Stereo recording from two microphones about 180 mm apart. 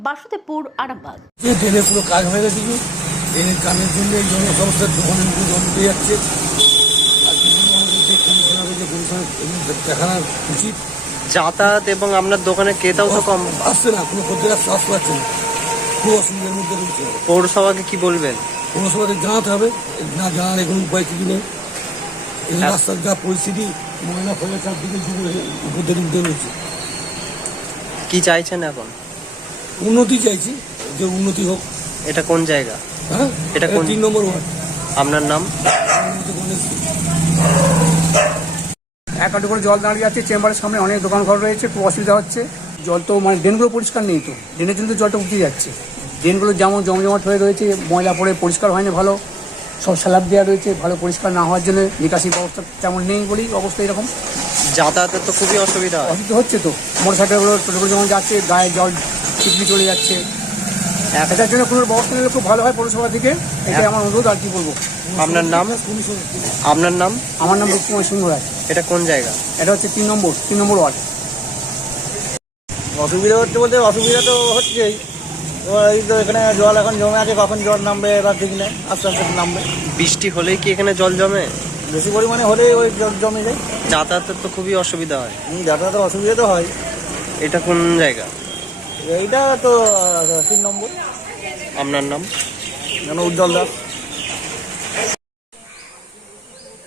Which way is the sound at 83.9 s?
Centre (ahead or behind).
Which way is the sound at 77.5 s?
15° left (ahead or behind).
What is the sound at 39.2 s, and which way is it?
Speech, 20° left (ahead or behind).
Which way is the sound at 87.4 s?
5° left (ahead or behind).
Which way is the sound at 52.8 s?
15° left (ahead or behind).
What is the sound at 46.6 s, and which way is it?
Speech, centre (ahead or behind).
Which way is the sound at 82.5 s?
25° left (ahead or behind).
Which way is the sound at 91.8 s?
Centre (ahead or behind).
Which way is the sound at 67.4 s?
20° left (ahead or behind).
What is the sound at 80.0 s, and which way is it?
Speech, 5° left (ahead or behind).